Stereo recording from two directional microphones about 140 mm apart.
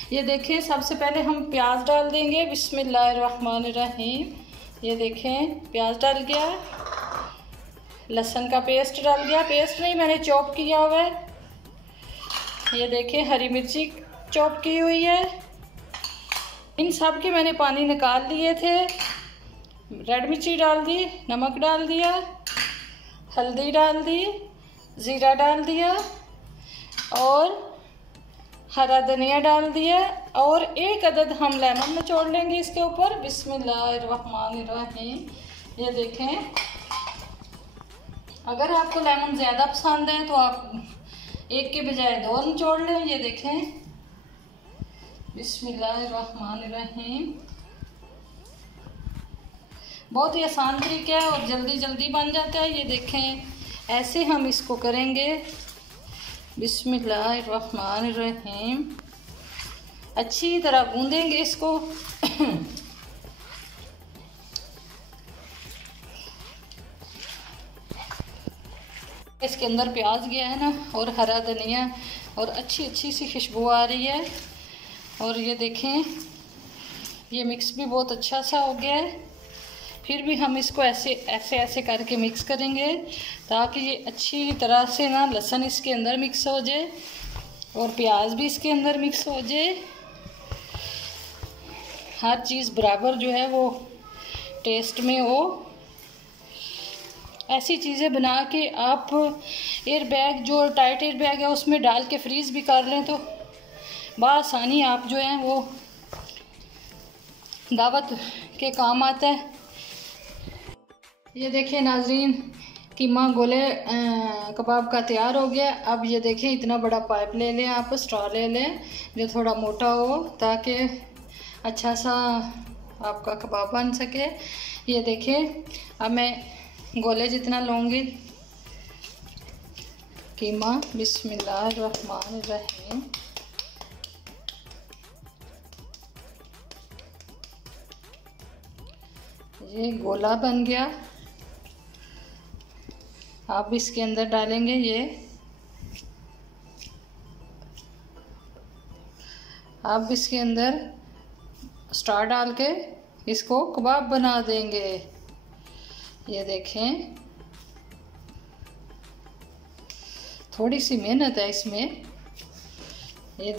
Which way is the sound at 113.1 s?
5° left (ahead or behind).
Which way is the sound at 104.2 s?
50° left (ahead or behind).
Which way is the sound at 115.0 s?
5° left (ahead or behind).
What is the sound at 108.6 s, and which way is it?
A woman's voice, 50° left (ahead or behind).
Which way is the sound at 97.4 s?
55° left (ahead or behind).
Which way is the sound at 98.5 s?
50° left (ahead or behind).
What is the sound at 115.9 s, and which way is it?
A woman's voice, 25° left (ahead or behind).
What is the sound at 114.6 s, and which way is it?
A woman's voice, 5° right (ahead or behind).